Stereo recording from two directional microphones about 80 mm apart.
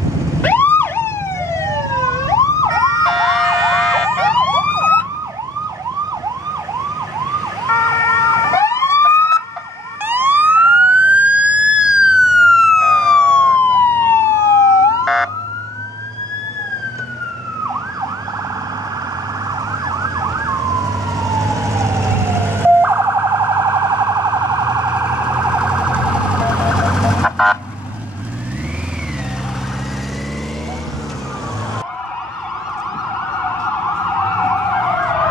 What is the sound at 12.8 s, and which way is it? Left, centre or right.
Police car, right.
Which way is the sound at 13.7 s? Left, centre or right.
Left.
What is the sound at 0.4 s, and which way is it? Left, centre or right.
Emergency vehicle, left.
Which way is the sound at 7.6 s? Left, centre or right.
Left.